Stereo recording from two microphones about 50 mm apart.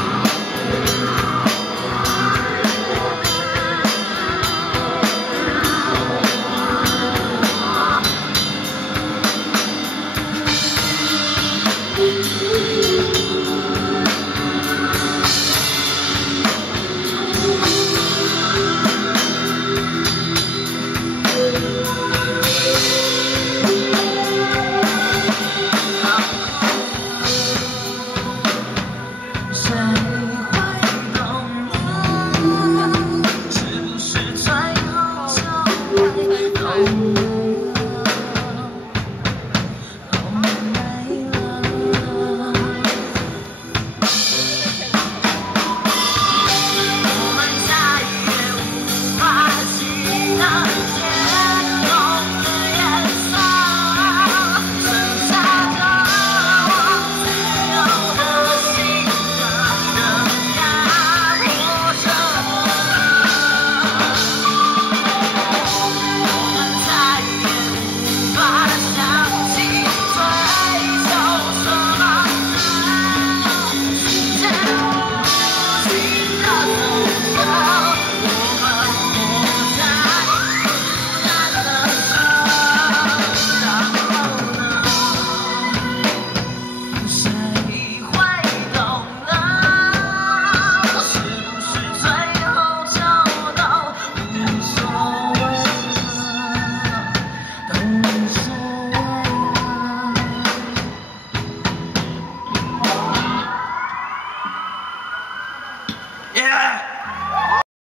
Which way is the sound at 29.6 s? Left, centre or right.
Right.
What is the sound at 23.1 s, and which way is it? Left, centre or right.
Music, right.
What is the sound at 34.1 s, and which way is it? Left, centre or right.
Music, right.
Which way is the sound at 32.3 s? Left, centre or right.
Right.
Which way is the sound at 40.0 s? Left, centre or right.
Right.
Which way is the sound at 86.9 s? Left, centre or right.
Right.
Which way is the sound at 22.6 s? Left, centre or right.
Centre.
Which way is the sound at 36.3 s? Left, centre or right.
Right.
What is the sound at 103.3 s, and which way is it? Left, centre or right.
Music, centre.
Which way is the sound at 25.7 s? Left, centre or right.
Right.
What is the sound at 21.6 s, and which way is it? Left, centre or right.
Music, right.